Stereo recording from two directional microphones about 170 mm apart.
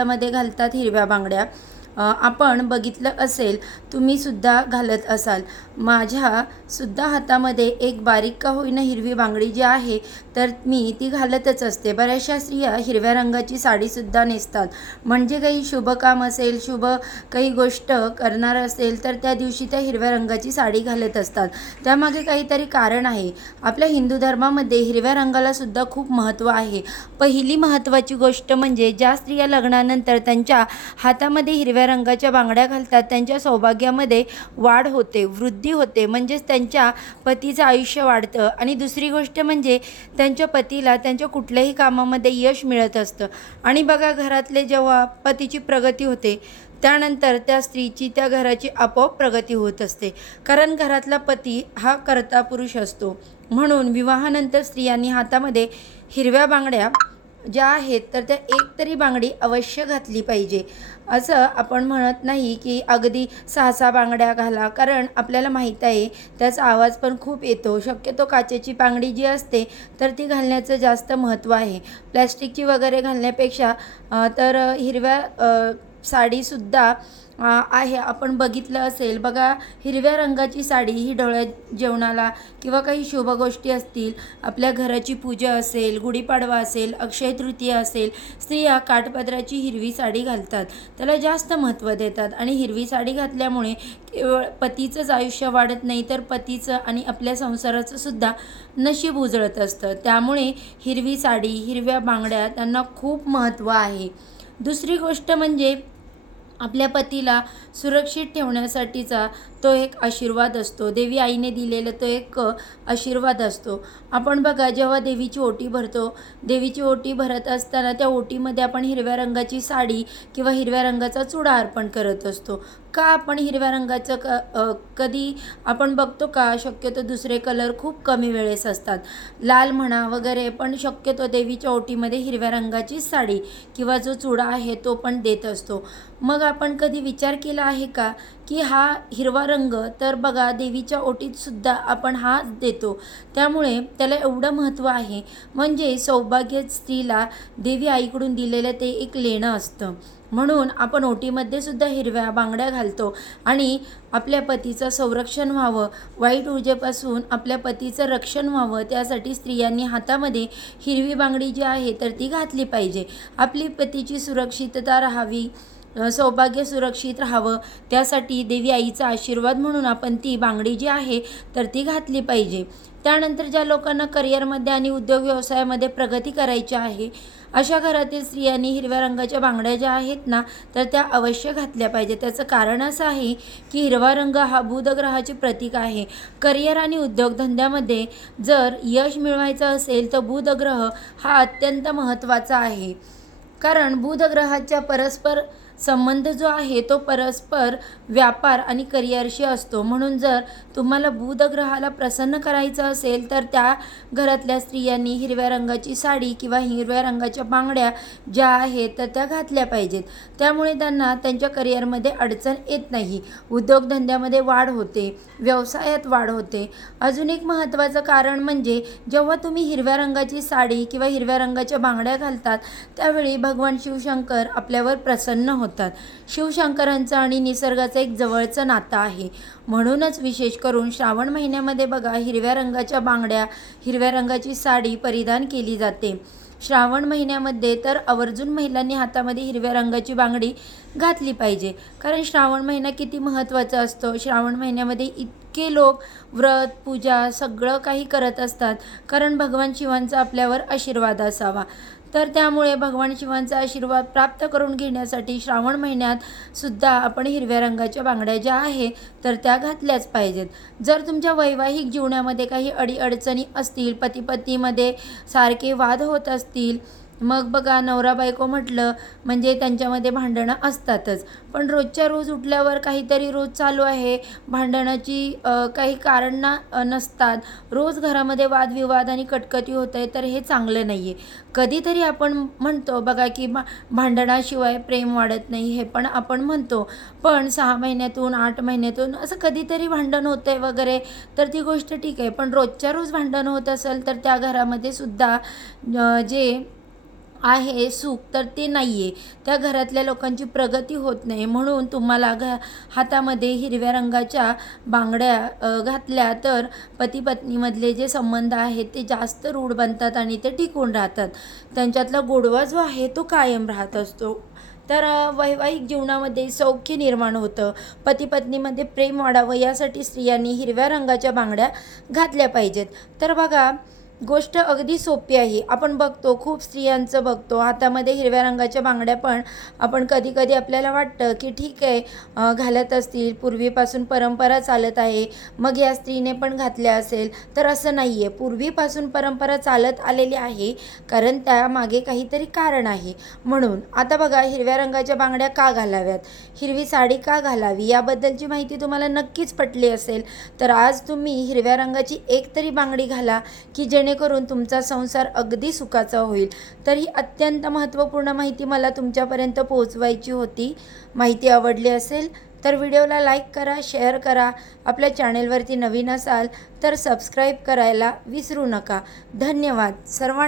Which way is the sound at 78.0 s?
25° right (ahead or behind).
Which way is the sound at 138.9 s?
25° right (ahead or behind).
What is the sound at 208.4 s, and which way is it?
A woman's voice, 25° right (ahead or behind).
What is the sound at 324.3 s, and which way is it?
A woman's voice, 25° right (ahead or behind).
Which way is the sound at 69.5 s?
40° right (ahead or behind).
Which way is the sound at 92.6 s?
35° right (ahead or behind).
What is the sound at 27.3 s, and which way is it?
A woman's voice, 45° right (ahead or behind).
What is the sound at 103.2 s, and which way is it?
A woman's voice, 20° right (ahead or behind).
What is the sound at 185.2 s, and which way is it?
A woman's voice, 30° right (ahead or behind).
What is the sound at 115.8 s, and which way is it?
A woman's voice, 25° right (ahead or behind).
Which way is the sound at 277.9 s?
30° right (ahead or behind).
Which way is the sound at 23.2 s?
20° right (ahead or behind).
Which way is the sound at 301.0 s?
30° right (ahead or behind).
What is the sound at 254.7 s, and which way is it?
A woman's voice, 30° right (ahead or behind).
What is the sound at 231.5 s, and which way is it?
A woman's voice, 25° right (ahead or behind).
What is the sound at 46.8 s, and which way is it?
A woman's voice, 55° right (ahead or behind).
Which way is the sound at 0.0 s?
25° right (ahead or behind).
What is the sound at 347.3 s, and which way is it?
A woman's voice, 25° right (ahead or behind).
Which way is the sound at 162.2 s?
30° right (ahead or behind).